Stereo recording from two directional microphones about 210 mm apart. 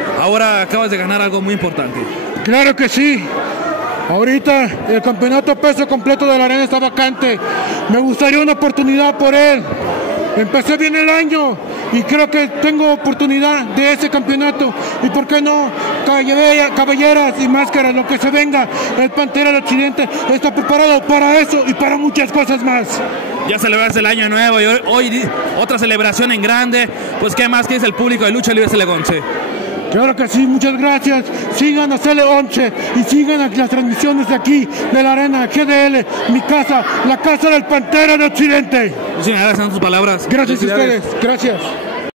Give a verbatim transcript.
Ahora acabas de ganar algo muy importante. Claro que sí. Ahorita el campeonato peso completo de la arena está vacante. Me gustaría una oportunidad por él. Empecé bien el año y creo que tengo oportunidad de ese campeonato. Y por qué no, cabelleras y máscaras, lo que se venga. El Pantera del Occidente está preparado para eso y para muchas cosas más. Ya celebraste el año nuevo y hoy, hoy otra celebración en grande. Pues qué más que es el público de Lucha Libre C L once. Claro que sí, muchas gracias. Sigan a C L once y sigan a las transmisiones de aquí, de la arena G D L, mi casa, la casa del Pantera de Occidente. Muchísimas gracias por tus palabras. Gracias a ustedes, gracias.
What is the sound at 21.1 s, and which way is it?
A man's voice, 45° right (ahead or behind).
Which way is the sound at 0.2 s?
45° right (ahead or behind).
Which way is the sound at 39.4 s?
50° right (ahead or behind).